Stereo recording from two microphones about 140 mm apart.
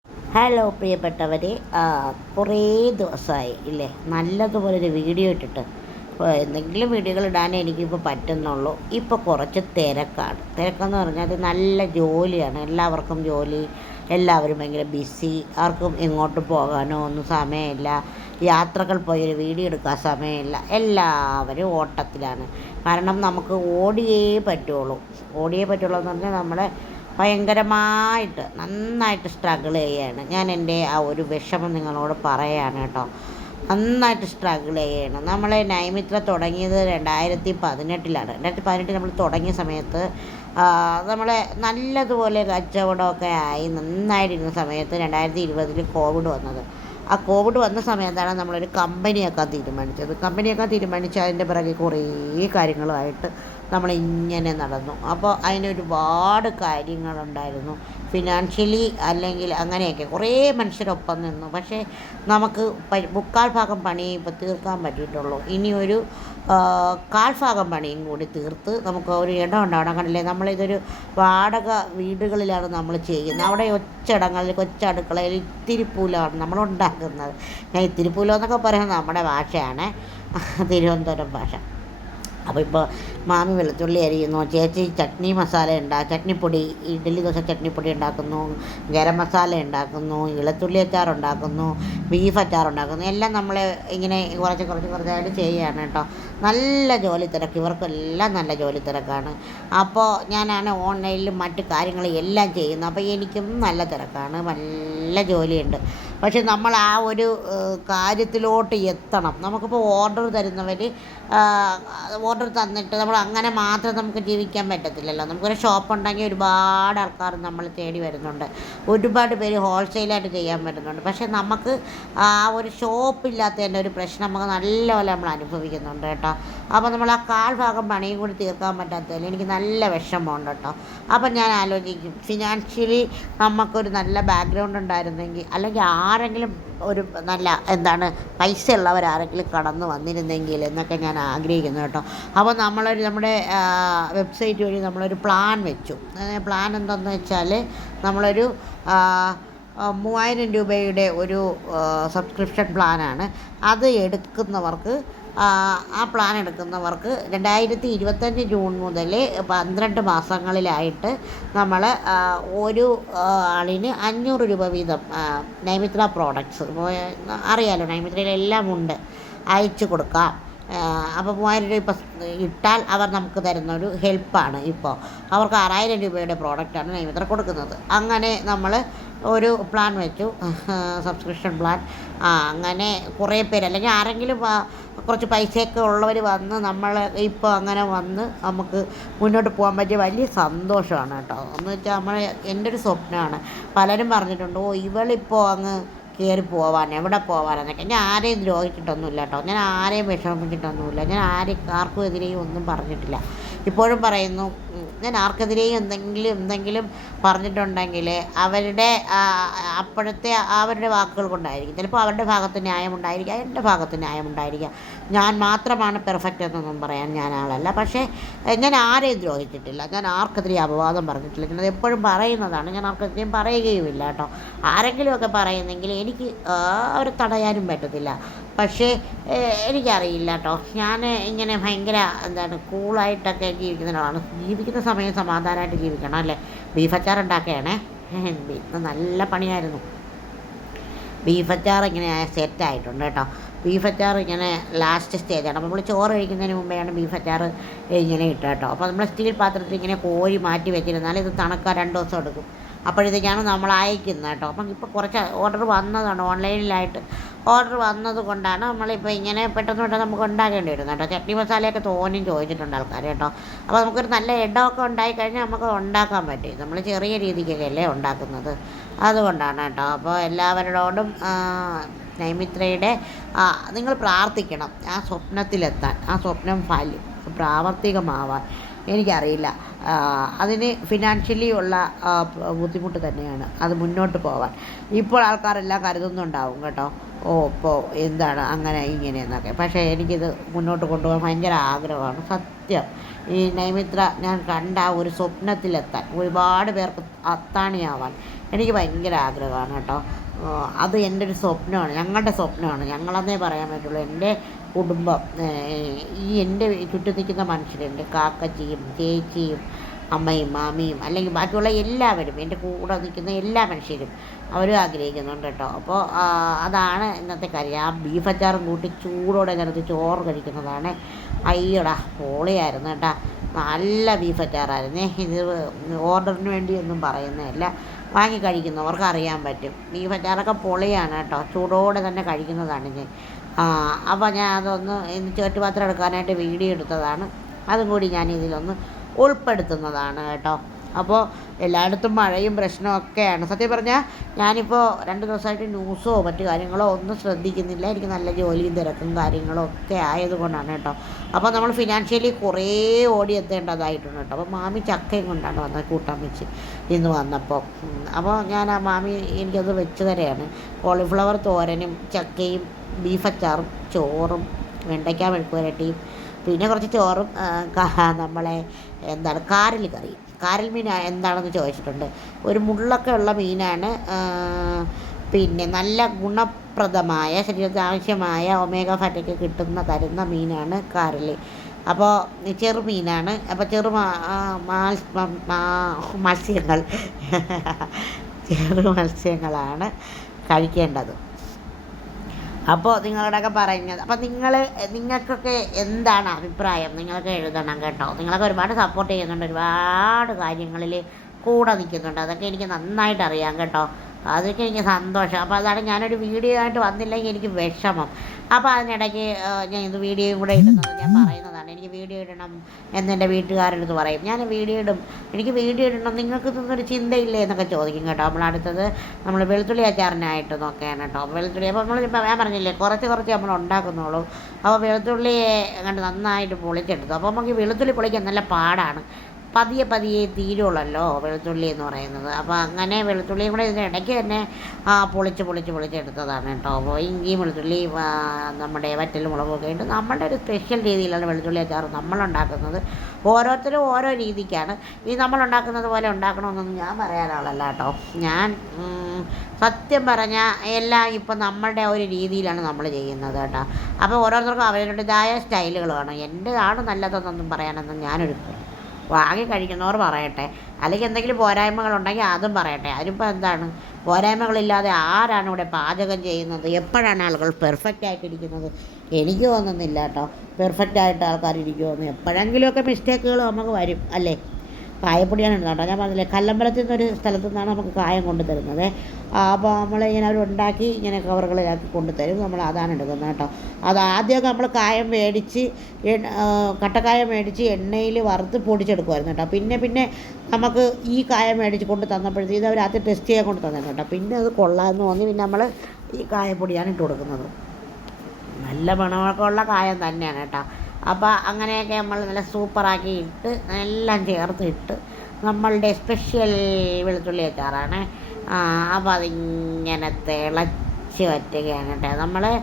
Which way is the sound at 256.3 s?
5° left (ahead or behind).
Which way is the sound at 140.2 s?
45° right (ahead or behind).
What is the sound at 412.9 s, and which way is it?
A woman's voice, 5° left (ahead or behind).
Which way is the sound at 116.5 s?
Centre (ahead or behind).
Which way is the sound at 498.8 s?
10° left (ahead or behind).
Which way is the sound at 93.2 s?
Centre (ahead or behind).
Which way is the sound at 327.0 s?
5° left (ahead or behind).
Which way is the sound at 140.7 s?
10° right (ahead or behind).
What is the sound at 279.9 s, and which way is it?
Speech, 10° left (ahead or behind).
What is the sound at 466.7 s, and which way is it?
A woman's voice, 90° right.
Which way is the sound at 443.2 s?
5° left (ahead or behind).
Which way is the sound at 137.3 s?
Centre (ahead or behind).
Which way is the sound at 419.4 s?
5° left (ahead or behind).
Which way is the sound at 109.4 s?
Centre (ahead or behind).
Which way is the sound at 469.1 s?
30° left (ahead or behind).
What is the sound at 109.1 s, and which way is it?
A woman's voice, 15° right (ahead or behind).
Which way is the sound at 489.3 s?
Centre (ahead or behind).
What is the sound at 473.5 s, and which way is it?
A woman's voice, 5° left (ahead or behind).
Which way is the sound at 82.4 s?
Centre (ahead or behind).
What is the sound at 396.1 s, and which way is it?
A woman's voice, 10° left (ahead or behind).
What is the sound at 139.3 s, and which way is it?
A woman's voice, 15° right (ahead or behind).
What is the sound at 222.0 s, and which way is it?
A woman's voice, 15° left (ahead or behind).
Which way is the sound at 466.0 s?
Centre (ahead or behind).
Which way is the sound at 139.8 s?
20° right (ahead or behind).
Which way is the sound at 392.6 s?
10° left (ahead or behind).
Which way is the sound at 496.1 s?
15° left (ahead or behind).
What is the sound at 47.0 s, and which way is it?
A woman's voice, centre (ahead or behind).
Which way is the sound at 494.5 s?
50° right (ahead or behind).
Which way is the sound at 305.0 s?
10° left (ahead or behind).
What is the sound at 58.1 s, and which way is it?
A woman's voice, 5° left (ahead or behind).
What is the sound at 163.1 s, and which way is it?
A woman's voice, centre (ahead or behind).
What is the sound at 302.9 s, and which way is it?
Speech, 10° left (ahead or behind).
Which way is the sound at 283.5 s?
10° left (ahead or behind).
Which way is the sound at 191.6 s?
Centre (ahead or behind).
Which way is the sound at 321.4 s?
5° left (ahead or behind).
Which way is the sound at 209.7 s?
5° left (ahead or behind).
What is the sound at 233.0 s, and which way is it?
A woman's voice, 10° left (ahead or behind).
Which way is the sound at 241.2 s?
5° left (ahead or behind).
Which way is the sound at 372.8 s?
Centre (ahead or behind).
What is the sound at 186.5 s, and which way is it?
A woman's voice, centre (ahead or behind).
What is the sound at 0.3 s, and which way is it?
Speech, 15° left (ahead or behind).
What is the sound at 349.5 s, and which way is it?
A woman's voice, centre (ahead or behind).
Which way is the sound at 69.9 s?
Centre (ahead or behind).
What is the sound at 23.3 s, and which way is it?
A woman's voice, 10° left (ahead or behind).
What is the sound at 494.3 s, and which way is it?
Speech, 25° right (ahead or behind).